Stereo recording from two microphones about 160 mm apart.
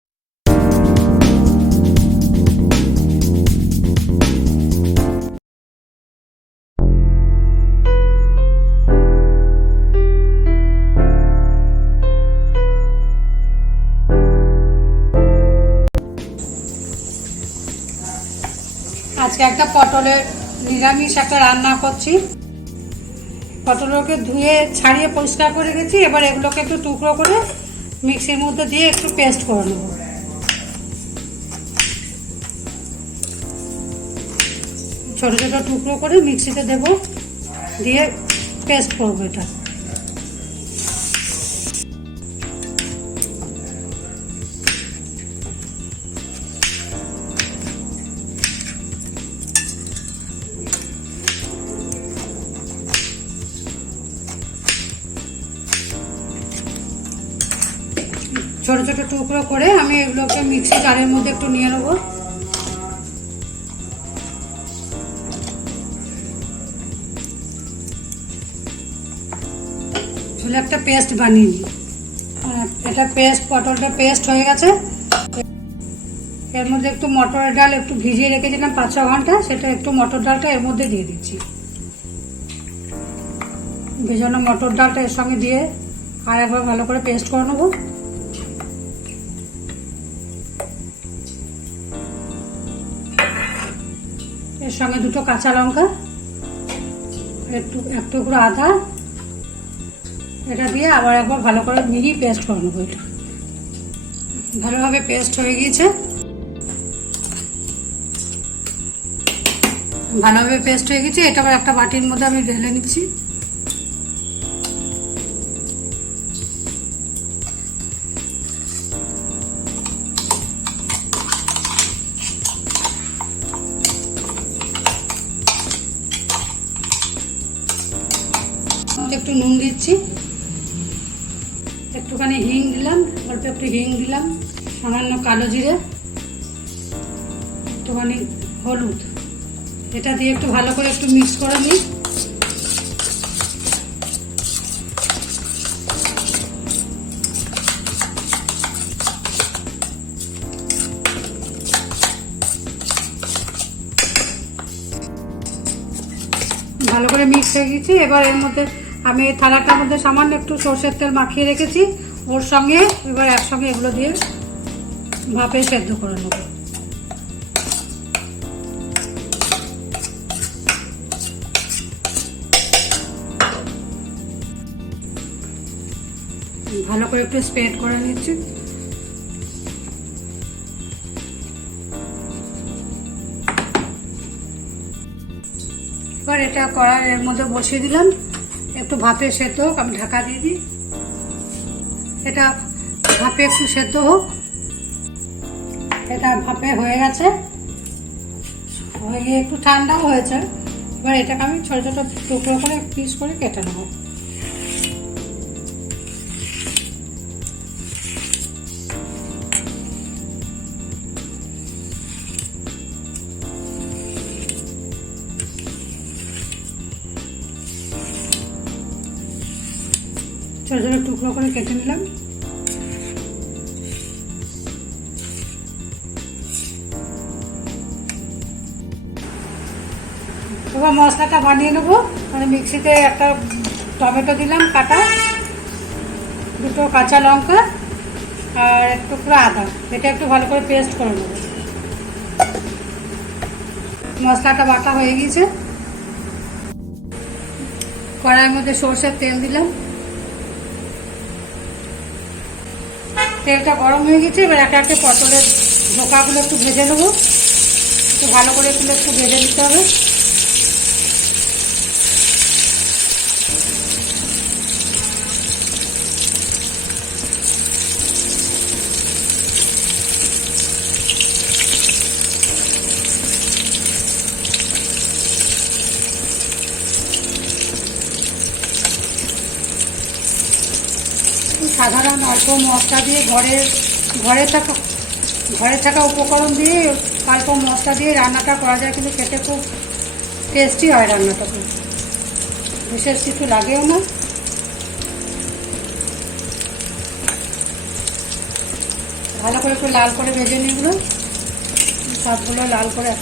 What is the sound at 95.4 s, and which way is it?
Speech, 25° right (ahead or behind).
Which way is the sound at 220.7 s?
45° right (ahead or behind).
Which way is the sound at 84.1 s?
30° right (ahead or behind).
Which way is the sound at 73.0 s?
45° right (ahead or behind).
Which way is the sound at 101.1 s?
40° right (ahead or behind).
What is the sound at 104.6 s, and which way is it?
A woman's voice, 60° right (ahead or behind).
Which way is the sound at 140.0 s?
45° right (ahead or behind).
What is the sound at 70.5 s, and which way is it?
A woman's voice, 45° right (ahead or behind).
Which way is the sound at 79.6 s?
30° right (ahead or behind).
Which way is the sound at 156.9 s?
50° right (ahead or behind).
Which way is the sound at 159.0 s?
45° right (ahead or behind).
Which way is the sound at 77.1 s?
40° right (ahead or behind).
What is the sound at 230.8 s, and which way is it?
A woman's voice, 60° right (ahead or behind).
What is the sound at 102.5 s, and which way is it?
Speech, 25° right (ahead or behind).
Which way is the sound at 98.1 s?
30° right (ahead or behind).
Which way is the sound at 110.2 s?
70° right (ahead or behind).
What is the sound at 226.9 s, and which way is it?
Cricket, centre (ahead or behind).